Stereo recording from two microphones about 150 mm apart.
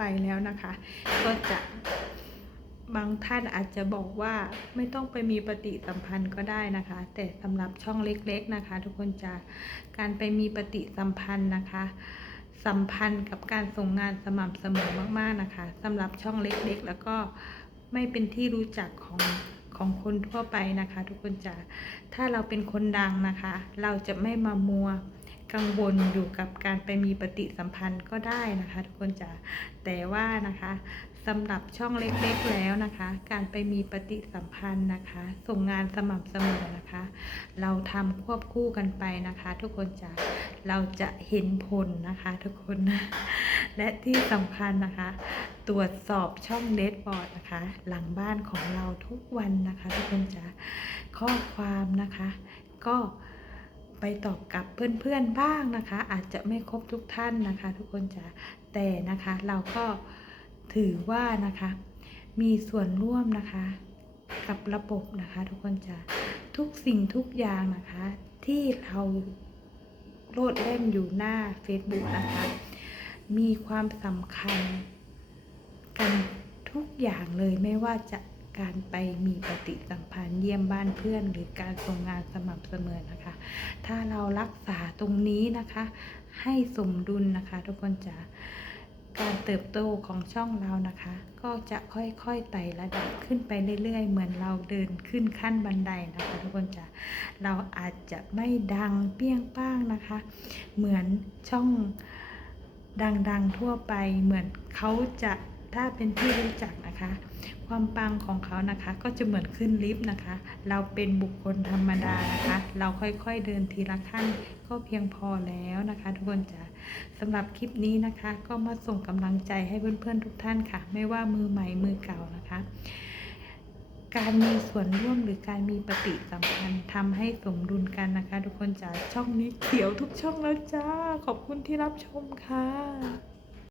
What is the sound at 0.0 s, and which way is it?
A woman's voice, 10° right (ahead or behind).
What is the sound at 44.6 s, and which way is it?
A woman's voice, 10° right (ahead or behind).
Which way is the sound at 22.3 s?
10° right (ahead or behind).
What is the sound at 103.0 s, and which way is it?
A woman's voice, 10° right (ahead or behind).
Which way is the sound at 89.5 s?
10° right (ahead or behind).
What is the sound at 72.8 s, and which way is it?
Speech, 15° right (ahead or behind).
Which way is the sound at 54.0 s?
10° right (ahead or behind).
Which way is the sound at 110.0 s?
15° right (ahead or behind).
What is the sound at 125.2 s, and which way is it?
A woman's voice, 10° right (ahead or behind).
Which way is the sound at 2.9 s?
10° right (ahead or behind).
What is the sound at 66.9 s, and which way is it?
A woman's voice, 10° right (ahead or behind).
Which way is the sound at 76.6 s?
10° right (ahead or behind).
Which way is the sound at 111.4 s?
10° right (ahead or behind).